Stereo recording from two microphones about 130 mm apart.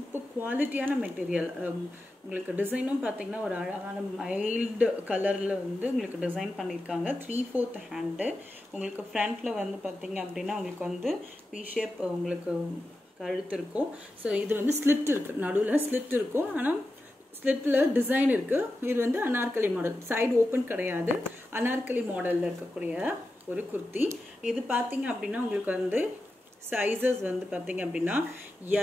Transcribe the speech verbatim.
இப்போ குவாலிட்டியான மெட்டீரியல். உங்களுக்கு டிசைனும் பார்த்தீங்கன்னா ஒரு அழகான மைல்டு கலரில் வந்து உங்களுக்கு டிசைன் பண்ணியிருக்காங்க. Three fourth hand. உங்களுக்கு ஃப்ரண்ட்டில் வந்து பார்த்தீங்க அப்படின்னா உங்களுக்கு வந்து வி ஷேப் உங்களுக்கு கழுத்து இருக்கும். ஸோ இது வந்து ஸ்லிட் இருக்குது, நடுவில் ஸ்லிட் இருக்கும். ஆனால் ஸ்லிட்டில் டிசைன் இருக்குது. இது வந்து அனார்கலி மாடல், சைடு ஓப்பன் கிடையாது. அனார்கலி மாடலில் இருக்கக்கூடிய ஒரு குர்த்தி. இது பார்த்தீங்க அப்படின்னா உங்களுக்கு வந்து சைஸஸ் வந்து பார்த்தீங்க அப்படின்னா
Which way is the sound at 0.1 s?
15° right (ahead or behind).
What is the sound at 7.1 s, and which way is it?
A woman's voice, 15° right (ahead or behind).